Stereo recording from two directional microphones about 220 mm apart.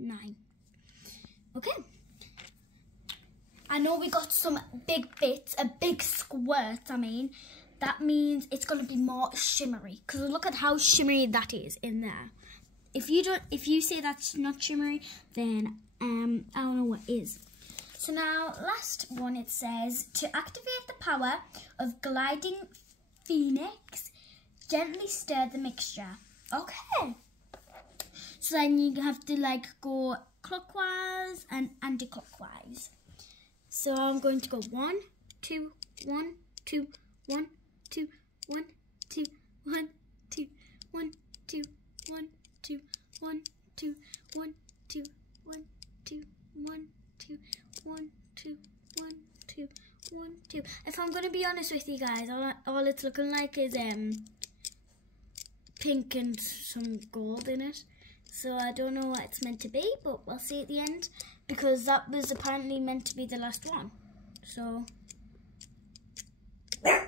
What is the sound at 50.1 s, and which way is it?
A woman's voice, 40° right (ahead or behind).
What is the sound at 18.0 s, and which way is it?
A woman's voice, 15° right (ahead or behind).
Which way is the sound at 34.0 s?
30° right (ahead or behind).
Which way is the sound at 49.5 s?
40° right (ahead or behind).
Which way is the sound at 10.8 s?
35° right (ahead or behind).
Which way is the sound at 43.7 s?
45° right (ahead or behind).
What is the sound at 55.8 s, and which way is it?
A woman's voice, 40° right (ahead or behind).